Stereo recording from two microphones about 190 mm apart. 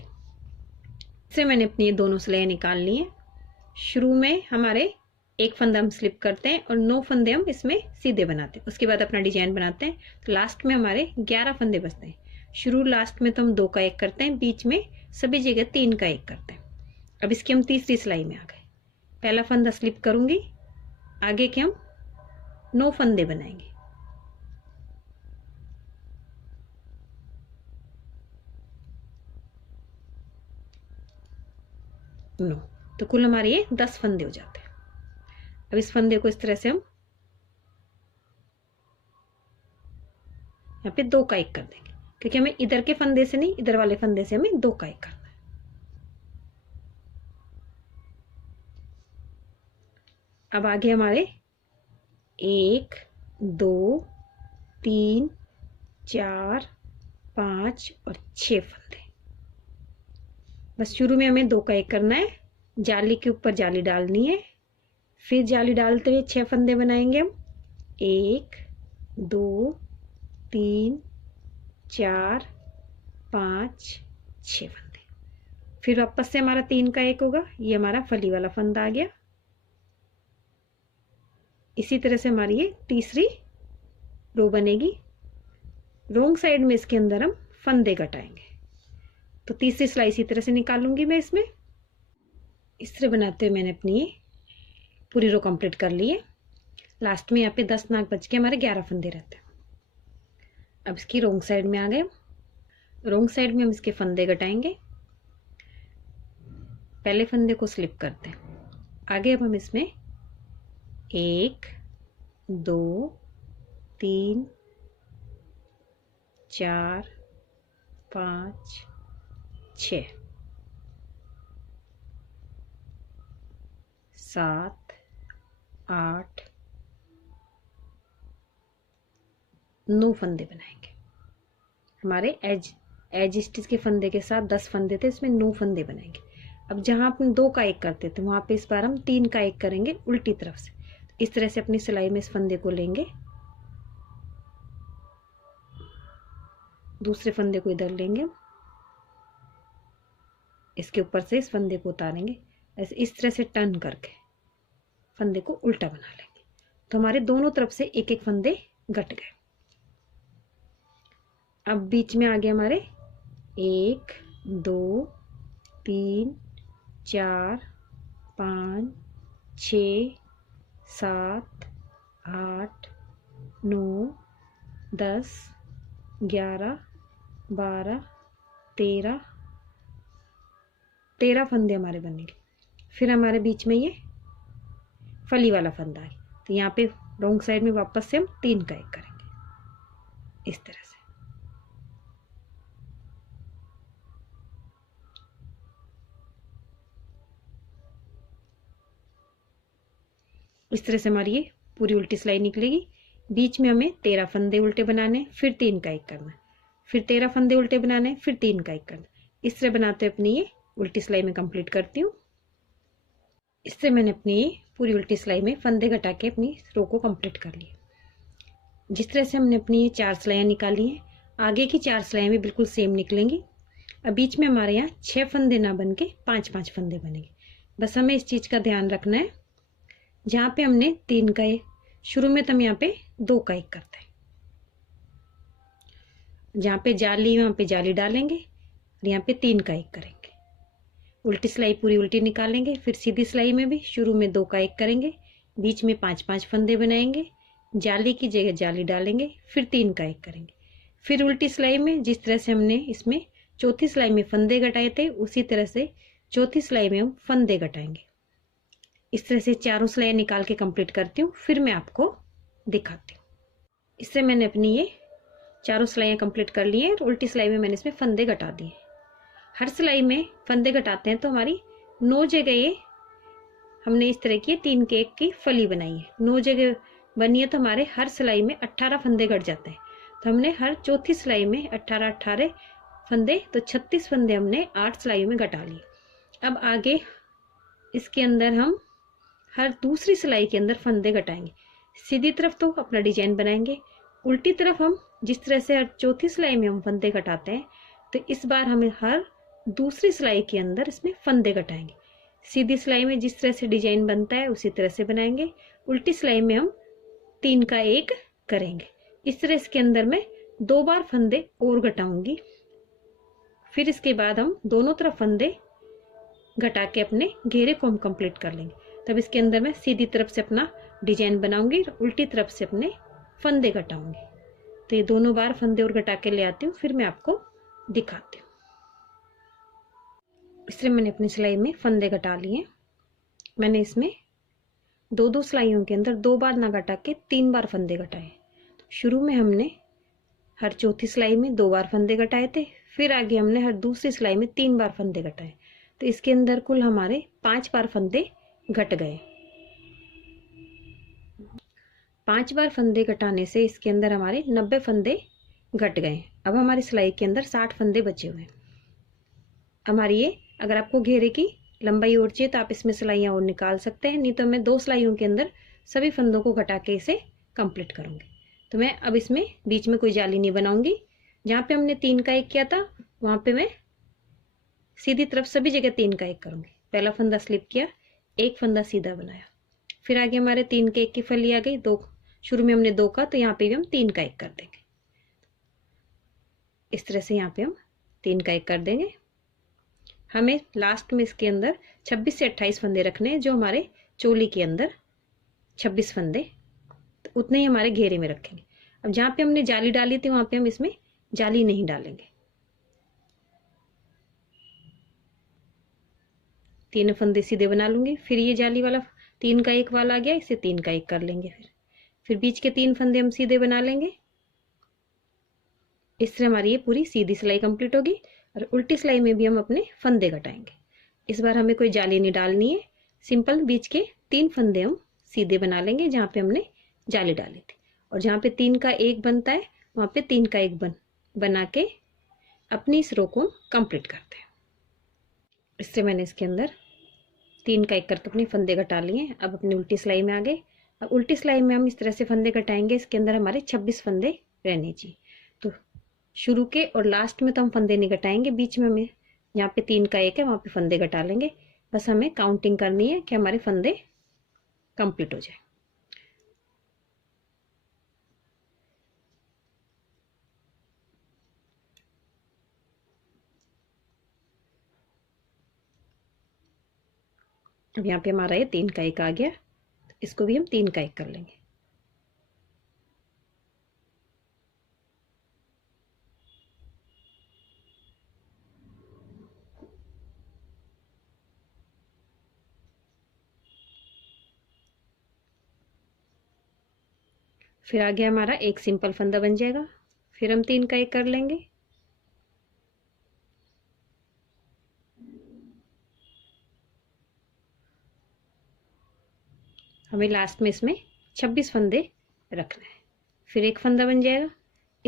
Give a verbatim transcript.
से मैंने अपनी ये दोनों सिलाइयाँ निकाल ली हैं। शुरू में हमारे एक फंदा हम स्लिप करते हैं और नौ फंदे हम इसमें सीधे बनाते हैं। उसके बाद अपना डिजाइन बनाते हैं। तो लास्ट में हमारे ग्यारह फंदे बचते हैं। शुरू लास्ट में तो हम दो का एक करते हैं, बीच में सभी जगह तीन का एक करते हैं। अब इसकी हम तीसरी सिलाई में आ गए। पहला फंदा स्लिप करूंगी, आगे के हम नौ फंदे बनाएंगे। नौ, तो कुल हमारे ये दस फंदे हो जाते हैं। अब इस फंदे को इस तरह से हम यहाँ पे दो का एक कर देंगे, क्योंकि हमें इधर के फंदे से नहीं, इधर वाले फंदे से हमें दो का एक करना है। अब आगे हमारे एक, दो, तीन, चार, पांच और छह फंदे। बस शुरू में हमें दो का एक करना है, जाली के ऊपर जाली डालनी है, फिर जाली डालते हुए छह फंदे बनाएंगे हम। एक, दो, तीन, चार, पाँच, छह फंदे। फिर वापस से हमारा तीन का एक होगा, ये हमारा फली वाला फंदा आ गया। इसी तरह से हमारी ये तीसरी रो बनेगी। रोंग साइड में इसके अंदर हम फंदे घटाएंगे। तो तीसरी सिलाई इसी तरह से निकालूंगी मैं इसमें। इस तरह बनाते हुए मैंने अपनी ये पूरी रो कंप्लीट कर ली है। लास्ट में यहाँ पे दस नाक बच के हमारे ग्यारह फंदे रहते हैं। अब इसकी रोंग साइड में आ गए। रोंग साइड में हम इसके फंदे घटाएंगे। पहले फंदे को स्लिप करते हैं, आगे अब हम इसमें एक, दो, तीन, चार, पाँच, छः, सात, आठ, नौ फंदे बनाएंगे। हमारे एज एज स्टिच के फंदे के साथ दस फंदे थे, इसमें नौ फंदे बनाएंगे। अब जहाँ अपन दो का एक करते थे वहाँ पे इस बार हम तीन का एक करेंगे उल्टी तरफ से। इस तरह से अपनी सिलाई में इस फंदे को लेंगे, दूसरे फंदे को इधर लेंगे, इसके ऊपर से इस फंदे को उतारेंगे, ऐसे इस तरह से टर्न करके फंदे को उल्टा बना लेंगे। तो हमारे दोनों तरफ से एक एक फंदे घट गए। अब बीच में आ गए हमारे एक, दो, तीन, चार, पाँच, छ, सात, आठ, नौ, दस, ग्यारह, बारह, तेरह, तेरह फंदे हमारे बनेंगे। फिर हमारे बीच में ये फली वाला फंदा है, तो यहाँ पे रॉन्ग साइड में वापस से हम तीन का एक करेंगे इस तरह से। इस तरह से हमारी ये पूरी उल्टी सिलाई निकलेगी। बीच में हमें तेरह फंदे उल्टे बनाने, फिर तीन का एक करना, फिर तेरह फंदे उल्टे बनाने, फिर तीन का एक करना। इस तरह बनाते अपनी ये उल्टी सिलाई में कंप्लीट करती हूँ। इस तरह मैंने अपनी ये पूरी उल्टी सिलाई में फंदे घटा के अपनी रो को कंप्लीट कर लिया। जिस तरह से हमने अपनी ये चार सिलाइयाँ निकाली हैं, आगे की चार सिलाइयाँ भी बिल्कुल सेम निकलेंगी। अब बीच में हमारे यहाँ छः फंदे ना बन के पाँच पाँच फंदे बनेंगे। बस हमें इस चीज़ का ध्यान रखना है, जहाँ पे हमने तीन का एक, शुरू में तो हम यहाँ पे दो का एक करते हैं, जहाँ पे जाली वहाँ पे जाली डालेंगे और यहाँ पे तीन का एक करेंगे। उल्टी सिलाई पूरी उल्टी निकालेंगे, फिर सीधी सिलाई में भी शुरू में दो का एक करेंगे, बीच में पांच पांच फंदे बनाएंगे, जाली की जगह जाली डालेंगे, फिर तीन का एक करेंगे। फिर उल्टी सिलाई में जिस तरह से हमने इसमें चौथी सिलाई में फंदे घटाए थे, उसी तरह से चौथी सिलाई में हम फंदे घटाएंगे। इस तरह से चारों सिलाई निकाल के कंप्लीट करती हूँ, फिर मैं आपको दिखाती हूँ। इससे मैंने अपनी ये चारों सिलाइयाँ कंप्लीट कर ली हैं और उल्टी सिलाई में मैंने इसमें फंदे घटा दिए। हर सिलाई में फंदे घटाते हैं तो हमारी नौ जगह ये हमने इस तरह की तीन के एक की फली बनाई है। नौ जगह बनी है तो हमारे हर सिलाई में अट्ठारह फंदे घट जाते हैं। तो हमने हर चौथी सिलाई में अट्ठारह अट्ठारह फंदे, तो छत्तीस फंदे हमने आठ सिलाइयों में घटा लिए। अब आगे इसके अंदर हम हर दूसरी सिलाई के अंदर फंदे घटाएंगे। सीधी तरफ तो अपना डिजाइन बनाएंगे, उल्टी तरफ हम जिस तरह से हर चौथी सिलाई में हम फंदे घटाते हैं तो इस बार हमें हर दूसरी सिलाई के अंदर इसमें फंदे घटाएंगे। सीधी सिलाई में जिस तरह से डिजाइन बनता है उसी तरह से बनाएंगे, उल्टी सिलाई में हम तीन का एक करेंगे। इस तरह इसके अंदर मैं दो बार फंदे और घटाऊंगी, फिर इसके बाद हम दोनों तरफ फंदे घटा के अपने घेरे को हम कंप्लीट कर लेंगे। तब इसके अंदर मैं सीधी तरफ से अपना डिजाइन बनाऊंगी और उल्टी तरफ से अपने फंदे घटाऊंगी। तो ये दोनों बार फंदे और घटा के ले आती हूँ, फिर मैं आपको दिखाती हूँ। इस तरह मैंने अपनी सिलाई में फंदे घटा लिए। मैंने इसमें दो दो सिलाइयों के अंदर दो बार ना घटा के तीन बार फंदे घटाए। तो शुरू में हमने हर चौथी सिलाई में दो बार फंदे घटाए थे, फिर आगे हमने हर दूसरी सिलाई में तीन बार फंदे घटाए। तो इसके अंदर कुल हमारे पांच बार फंदे घट गए। पांच बार फंदे घटाने से इसके अंदर हमारे नब्बे फंदे घट गए। अब हमारी सिलाई के अंदर साठ फंदे बचे हुए हैं। हमारी ये, अगर आपको घेरे की लंबाई और चाहिए तो आप इसमें सिलाइयाँ और निकाल सकते हैं, नहीं तो मैं दो सिलाइयों के अंदर सभी फंदों को घटा के इसे कंप्लीट करूँगी। तो मैं अब इसमें बीच में कोई जाली नहीं बनाऊंगी। जहाँ पे हमने तीन का एक किया था वहाँ पे मैं सीधी तरफ सभी जगह तीन का एक करूँगी। पहला फंदा स्लिप किया, एक फंदा सीधा बनाया, फिर आगे हमारे तीन के एक की फली आ गई। दो शुरू में हमने दो का, तो यहाँ पे भी हम तीन का एक कर देंगे। इस तरह से यहाँ पे हम तीन का एक कर देंगे। हमें लास्ट में इसके अंदर छब्बीस से अट्ठाईस फंदे रखने हैं, जो हमारे चोली के अंदर छब्बीस फंदे, तो उतने ही हमारे घेरे में रखेंगे। अब जहाँ पे हमने जाली डाली थी वहाँ पे हम इसमें जाली नहीं डालेंगे। तीन फंदे सीधे बना लूंगी, फिर ये जाली वाला तीन का एक वाला आ गया, इसे तीन का एक कर लेंगे। फिर फिर बीच के तीन फंदे हम सीधे बना लेंगे। इस तरह हमारी ये पूरी सीधी सिलाई कंप्लीट होगी और उल्टी सिलाई में भी हम अपने फंदे घटाएंगे। इस बार हमें कोई जाली नहीं डालनी है, सिंपल बीच के तीन फंदे हम सीधे बना लेंगे जहाँ पे हमने जाली डाली थी। और जहाँ पे तीन का एक बनता है वहाँ पे तीन का एक बन बना के अपनी इस रो को कंप्लीट करते हैं। इससे मैंने इसके अंदर तीन का एक करके अपने फंदे घटा लिए। अब अपनी उल्टी सिलाई में आ गए। अब उल्टी सिलाई में हम इस तरह से फंदे घटाएंगे, इसके अंदर हमारे छब्बीस फंदे रहने चाहिए। तो शुरू के और लास्ट में तो हम फंदे नहीं घटाएंगे, बीच में हमें यहाँ पे तीन का एक है वहाँ पे फंदे घटा लेंगे। बस हमें काउंटिंग करनी है कि हमारे फंदे कंप्लीट हो जाए। अब यहाँ पे हमारा ये तीन का एक आ गया, इसको भी हम तीन का एक कर लेंगे। फिर आगे हमारा एक सिंपल फंदा बन जाएगा, फिर हम तीन का एक कर लेंगे। हमें लास्ट में इसमें छब्बीस फंदे रखना है, फिर एक फंदा बन जाएगा।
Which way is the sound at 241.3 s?
50° right (ahead or behind).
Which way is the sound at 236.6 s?
50° right (ahead or behind).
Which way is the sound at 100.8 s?
55° right (ahead or behind).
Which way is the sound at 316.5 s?
50° right (ahead or behind).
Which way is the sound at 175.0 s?
55° right (ahead or behind).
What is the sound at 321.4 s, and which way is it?
Speech, 55° right (ahead or behind).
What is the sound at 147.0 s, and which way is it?
Speech, 50° right (ahead or behind).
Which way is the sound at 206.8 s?
55° right (ahead or behind).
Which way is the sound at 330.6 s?
50° right (ahead or behind).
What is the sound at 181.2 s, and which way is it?
A woman's voice, 55° right (ahead or behind).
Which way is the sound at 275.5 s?
50° right (ahead or behind).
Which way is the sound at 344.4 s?
50° right (ahead or behind).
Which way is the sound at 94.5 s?
55° right (ahead or behind).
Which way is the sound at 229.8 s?
55° right (ahead or behind).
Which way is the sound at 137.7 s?
50° right (ahead or behind).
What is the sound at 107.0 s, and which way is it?
Speech, 55° right (ahead or behind).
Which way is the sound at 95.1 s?
55° right (ahead or behind).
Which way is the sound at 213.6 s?
50° right (ahead or behind).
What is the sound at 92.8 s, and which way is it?
A woman's voice, 50° right (ahead or behind).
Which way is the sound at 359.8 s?
55° right (ahead or behind).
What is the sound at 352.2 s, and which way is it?
A woman's voice, 55° right (ahead or behind).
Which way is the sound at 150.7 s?
55° right (ahead or behind).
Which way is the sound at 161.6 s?
50° right (ahead or behind).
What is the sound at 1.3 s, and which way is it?
Speech, 55° right (ahead or behind).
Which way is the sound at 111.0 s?
55° right (ahead or behind).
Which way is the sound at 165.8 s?
55° right (ahead or behind).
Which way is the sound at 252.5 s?
50° right (ahead or behind).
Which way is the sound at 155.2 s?
55° right (ahead or behind).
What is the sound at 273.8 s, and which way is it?
Speech, 50° right (ahead or behind).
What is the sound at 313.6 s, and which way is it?
Speech, 50° right (ahead or behind).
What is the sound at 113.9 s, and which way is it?
Speech, 55° right (ahead or behind).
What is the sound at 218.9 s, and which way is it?
Speech, 50° right (ahead or behind).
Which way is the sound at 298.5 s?
50° right (ahead or behind).